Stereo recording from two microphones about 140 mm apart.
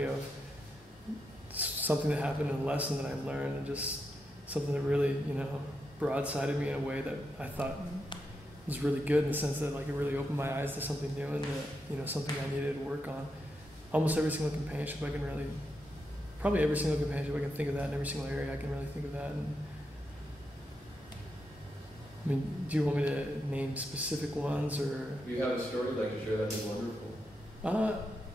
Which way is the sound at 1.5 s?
10° right (ahead or behind).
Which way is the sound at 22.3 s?
10° right (ahead or behind).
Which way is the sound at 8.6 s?
10° right (ahead or behind).